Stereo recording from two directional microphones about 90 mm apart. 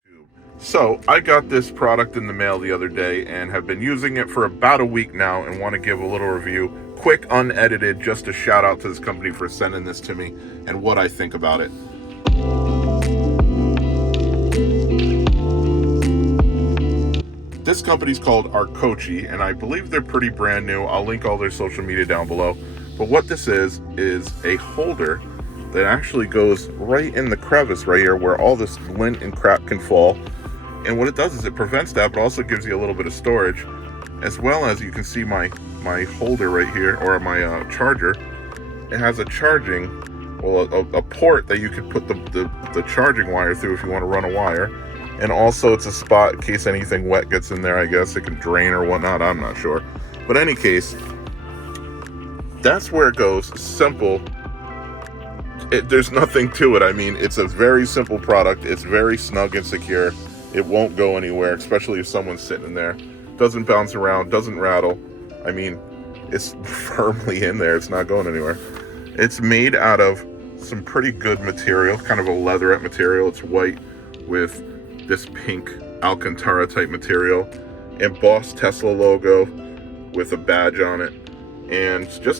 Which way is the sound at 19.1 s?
5° right (ahead or behind).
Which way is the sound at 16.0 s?
Centre (ahead or behind).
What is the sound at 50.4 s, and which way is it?
Speech, 35° left (ahead or behind).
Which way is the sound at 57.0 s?
45° right (ahead or behind).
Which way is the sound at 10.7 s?
80° right.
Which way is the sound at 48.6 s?
30° left (ahead or behind).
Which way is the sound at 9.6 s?
35° right (ahead or behind).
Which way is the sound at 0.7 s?
5° right (ahead or behind).